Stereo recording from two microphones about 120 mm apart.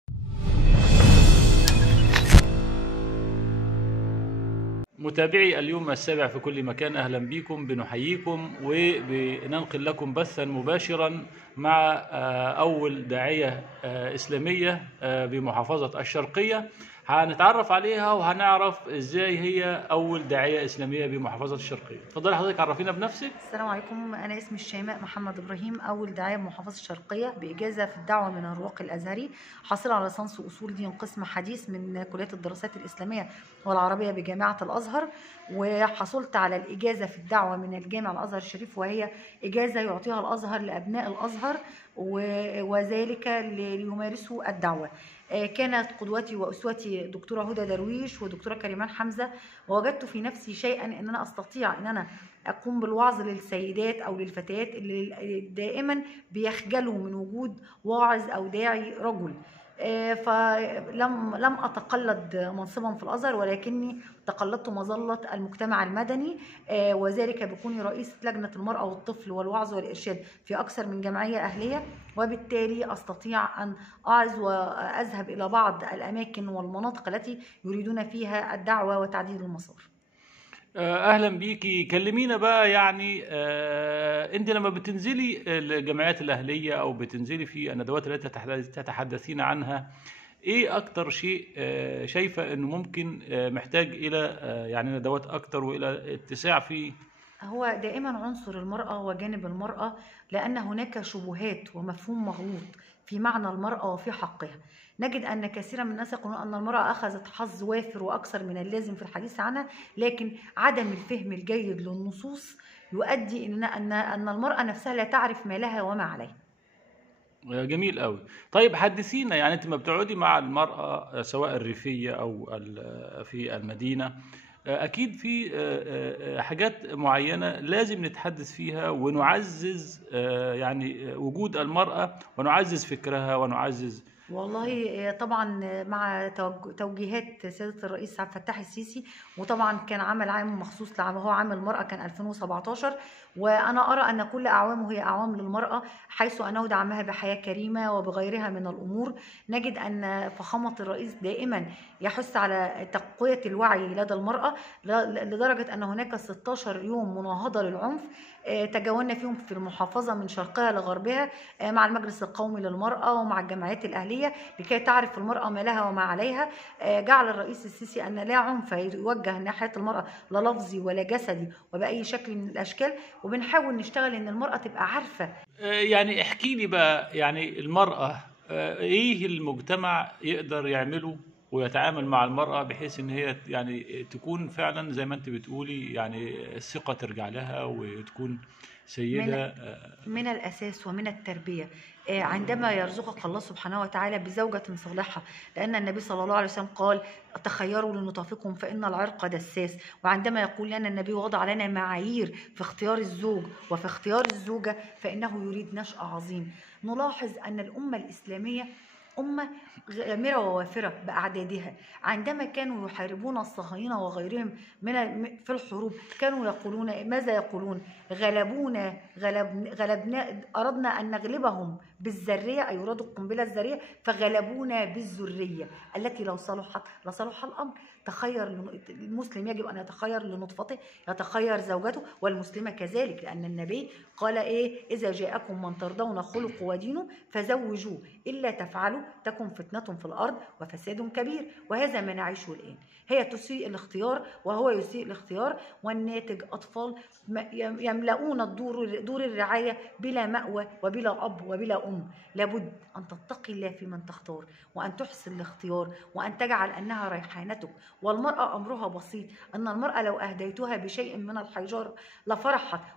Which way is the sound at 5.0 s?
15° right (ahead or behind).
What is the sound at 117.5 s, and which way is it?
Speech, 15° right (ahead or behind).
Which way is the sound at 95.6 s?
15° right (ahead or behind).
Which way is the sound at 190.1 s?
10° right (ahead or behind).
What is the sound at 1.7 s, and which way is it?
Music, centre (ahead or behind).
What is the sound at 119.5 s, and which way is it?
Speech, 15° right (ahead or behind).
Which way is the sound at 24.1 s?
10° right (ahead or behind).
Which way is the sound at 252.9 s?
10° right (ahead or behind).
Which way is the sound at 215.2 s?
5° right (ahead or behind).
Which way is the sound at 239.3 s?
15° right (ahead or behind).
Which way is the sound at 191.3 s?
5° right (ahead or behind).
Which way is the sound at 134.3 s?
5° right (ahead or behind).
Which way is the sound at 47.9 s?
10° right (ahead or behind).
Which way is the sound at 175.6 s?
5° left (ahead or behind).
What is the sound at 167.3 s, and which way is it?
A man's voice, 10° right (ahead or behind).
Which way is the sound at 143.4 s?
10° right (ahead or behind).